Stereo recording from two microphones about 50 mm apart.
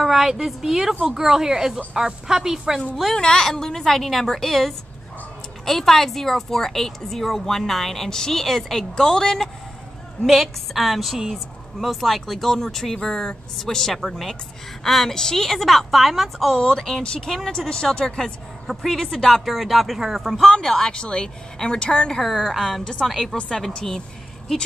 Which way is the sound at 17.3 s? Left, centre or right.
Centre.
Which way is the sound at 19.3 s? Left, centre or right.
Centre.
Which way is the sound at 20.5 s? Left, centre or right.
Centre.